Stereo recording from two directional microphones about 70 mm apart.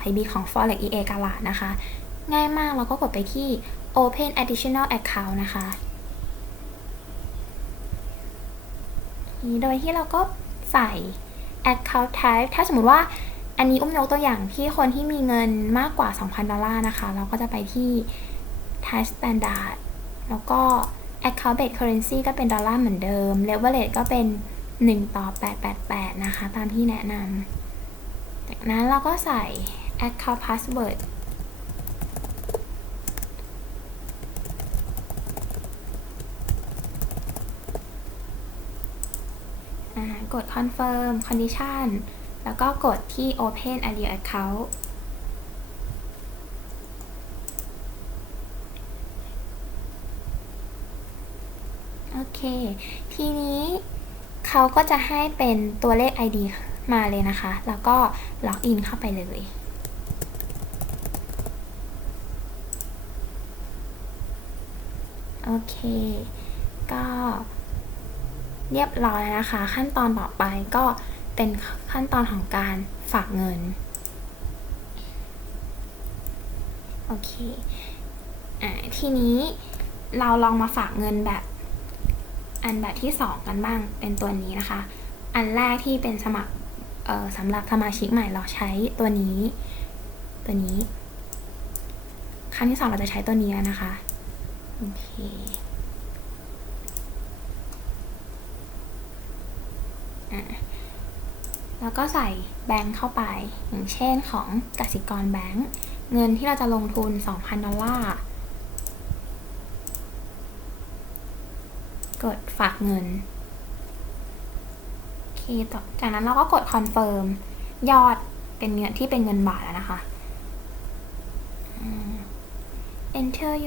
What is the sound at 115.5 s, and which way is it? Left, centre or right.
A woman's voice, left.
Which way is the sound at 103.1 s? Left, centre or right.
Left.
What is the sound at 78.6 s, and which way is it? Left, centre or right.
A woman's voice, left.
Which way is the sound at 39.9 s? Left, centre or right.
Left.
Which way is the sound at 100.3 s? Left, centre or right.
Left.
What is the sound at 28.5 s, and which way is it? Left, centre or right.
A woman's voice, left.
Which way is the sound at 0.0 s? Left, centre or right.
Left.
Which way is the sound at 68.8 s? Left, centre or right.
Left.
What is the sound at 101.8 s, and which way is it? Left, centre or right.
A woman's voice, left.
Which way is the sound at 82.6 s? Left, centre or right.
Left.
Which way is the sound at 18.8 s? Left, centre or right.
Left.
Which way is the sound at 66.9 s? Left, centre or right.
Left.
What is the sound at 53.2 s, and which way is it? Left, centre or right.
A woman's voice, left.